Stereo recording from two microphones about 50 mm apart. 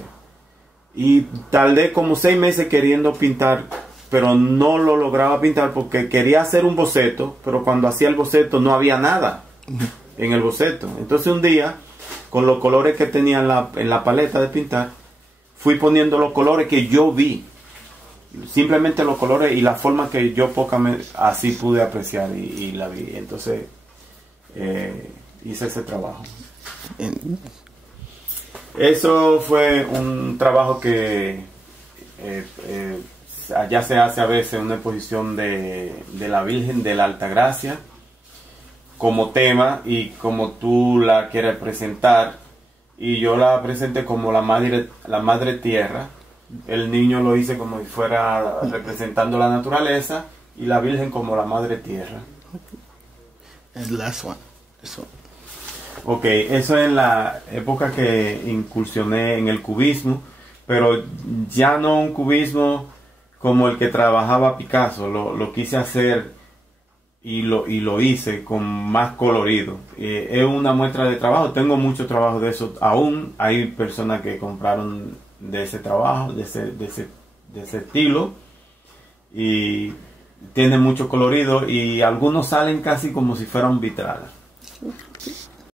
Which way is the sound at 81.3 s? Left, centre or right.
Left.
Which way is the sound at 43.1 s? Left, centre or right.
Right.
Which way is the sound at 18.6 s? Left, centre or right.
Right.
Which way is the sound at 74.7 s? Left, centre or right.
Centre.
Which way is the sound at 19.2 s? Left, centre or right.
Right.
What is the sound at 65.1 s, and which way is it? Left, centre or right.
Speech, left.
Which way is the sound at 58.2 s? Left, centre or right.
Left.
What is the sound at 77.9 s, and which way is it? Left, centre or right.
Speech, left.